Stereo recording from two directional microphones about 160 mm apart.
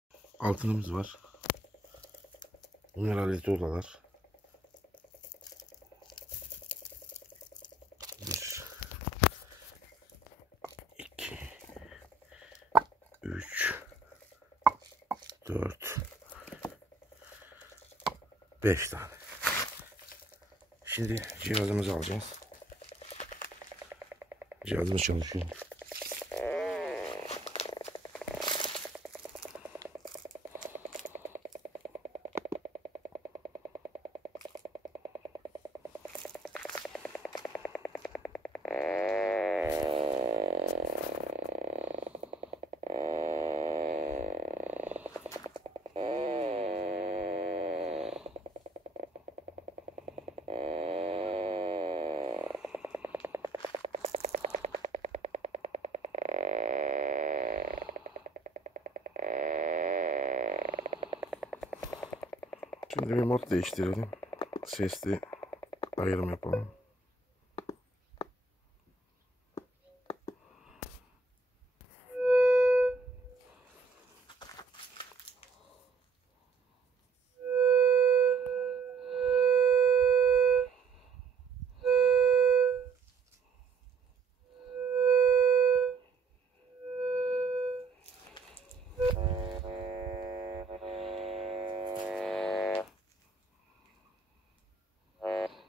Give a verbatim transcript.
altınımız var. Bunlar aletli odalar. Bir, iki, üç, dört, beş tane. Şimdi cihazımızı alacağız. Cihazımız çalışıyor. Şimdi bir mod değiştirelim. Sesli ayrım yapalım.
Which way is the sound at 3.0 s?
5° right (ahead or behind).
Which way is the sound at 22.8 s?
40° left (ahead or behind).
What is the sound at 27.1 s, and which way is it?
Zipper, 40° left (ahead or behind).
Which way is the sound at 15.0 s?
15° right (ahead or behind).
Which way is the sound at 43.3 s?
45° right (ahead or behind).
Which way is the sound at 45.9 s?
35° right (ahead or behind).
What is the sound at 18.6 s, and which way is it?
Speech, 15° right (ahead or behind).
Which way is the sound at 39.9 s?
35° right (ahead or behind).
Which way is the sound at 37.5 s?
10° left (ahead or behind).